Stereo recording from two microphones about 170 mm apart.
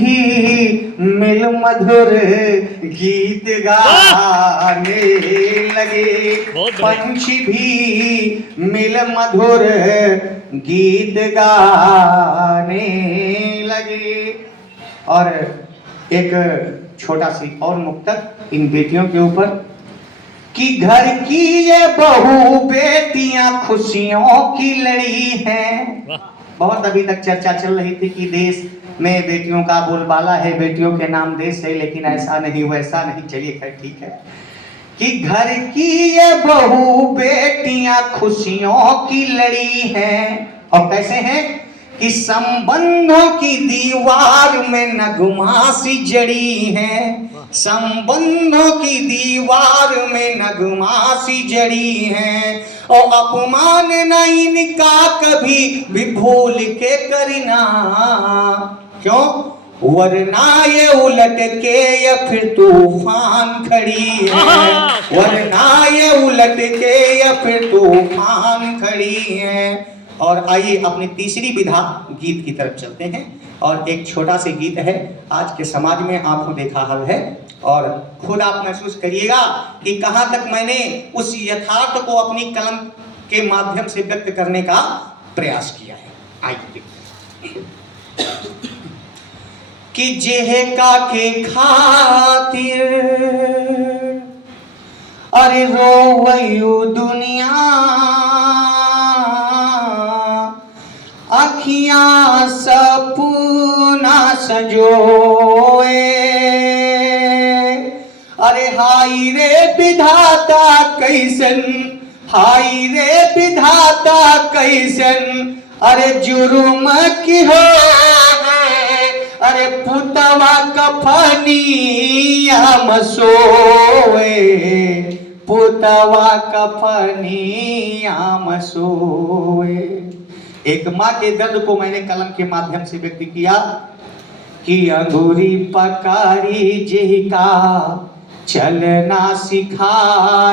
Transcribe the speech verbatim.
मिल मधुर गीत गाने लगे, पंछी भी मिल मधुर गीत गाने लगे। और एक छोटा सी और मुक्तक इन बेटियों के ऊपर कि घर की ये बहू बेटियां खुशियों की लड़ी हैं। बहुत अभी तक चर्चा चल रही थी कि देश में बेटियों का बोलबाला है, बेटियों के नाम देश है, लेकिन ऐसा नहीं वैसा नहीं। चलिए खैर ठीक है कि घर की ये बहू बेटियां खुशियों की लड़ी हैं। और कैसे हैं कि संबंधों की दीवार में नगमा सी जड़ी हैं, संबंधों की दीवार में नगमा सी जड़ी हैं। और अपमान न इनका कभी भी भूल के करना, क्यों? वरना ये उलट के या फिर तूफान खड़ी है, वरना ये उलट के या फिर तूफान खड़ी है। और आइए अपनी तीसरी विधा गीत की तरफ चलते हैं। और एक छोटा सा गीत है, आज के समाज में आंखों देखा हल है। और खुद आप महसूस करिएगा कि कहां तक मैंने उस यथार्थ को अपनी कलम के माध्यम से व्यक्त करने का प्रयास किया है। आइए कि जेहका के खातिर अरे रोवैयो दुनिया, अखियां सपना सजोए, अरे हाय रे विधाता कैसन, हाय रे विधाता कैसन, अरे जुर्म की हो, अरे पुतवा कफनिया मसोए, पुतवा कफनिया मसोए। एक माँ के दर्द को मैंने कलम के माध्यम से व्यक्त किया कि अंगूरी पकारी जेहिका चलना सिखा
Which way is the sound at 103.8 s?
40° right (ahead or behind).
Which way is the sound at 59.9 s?
45° right (ahead or behind).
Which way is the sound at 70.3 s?
50° right (ahead or behind).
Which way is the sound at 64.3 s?
30° left (ahead or behind).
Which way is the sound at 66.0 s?
50° right (ahead or behind).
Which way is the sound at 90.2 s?
50° right (ahead or behind).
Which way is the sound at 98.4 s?
40° right (ahead or behind).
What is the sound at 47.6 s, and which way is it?
A man's voice, 45° right (ahead or behind).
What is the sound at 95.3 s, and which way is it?
A man's voice, 40° right (ahead or behind).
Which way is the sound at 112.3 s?
40° right (ahead or behind).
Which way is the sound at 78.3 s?
50° right (ahead or behind).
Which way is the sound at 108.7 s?
40° right (ahead or behind).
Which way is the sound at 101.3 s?
35° right (ahead or behind).